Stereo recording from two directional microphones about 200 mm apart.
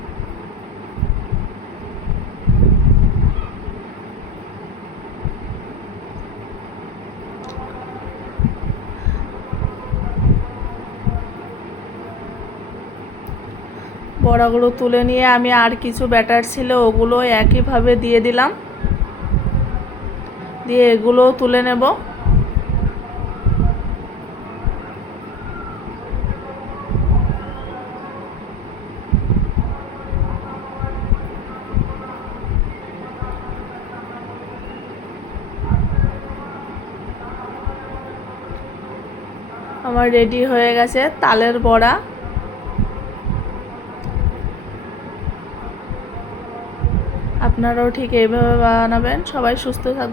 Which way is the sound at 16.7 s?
10° left (ahead or behind).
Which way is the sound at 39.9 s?
15° left (ahead or behind).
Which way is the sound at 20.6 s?
15° left (ahead or behind).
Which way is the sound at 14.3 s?
10° left (ahead or behind).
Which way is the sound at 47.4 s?
10° left (ahead or behind).